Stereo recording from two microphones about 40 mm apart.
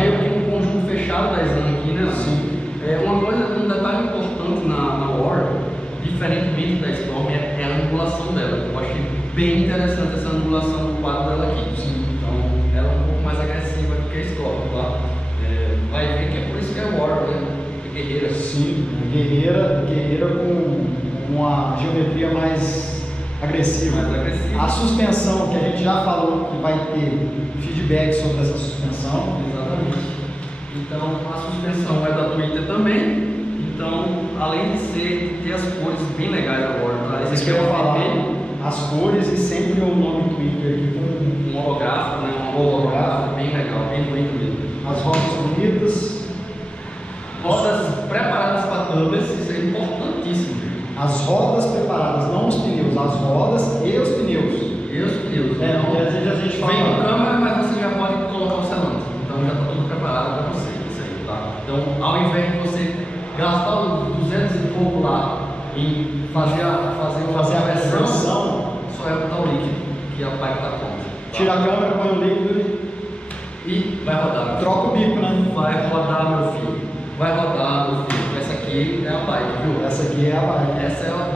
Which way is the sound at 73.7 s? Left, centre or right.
Left.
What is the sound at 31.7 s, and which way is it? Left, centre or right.
A man's voice, left.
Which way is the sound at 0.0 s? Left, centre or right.
Left.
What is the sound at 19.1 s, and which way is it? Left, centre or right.
Mantra, left.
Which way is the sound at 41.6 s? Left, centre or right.
Left.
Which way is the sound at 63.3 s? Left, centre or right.
Left.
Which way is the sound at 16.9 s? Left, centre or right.
Left.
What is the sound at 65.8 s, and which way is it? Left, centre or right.
A man's voice, left.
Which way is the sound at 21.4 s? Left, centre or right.
Left.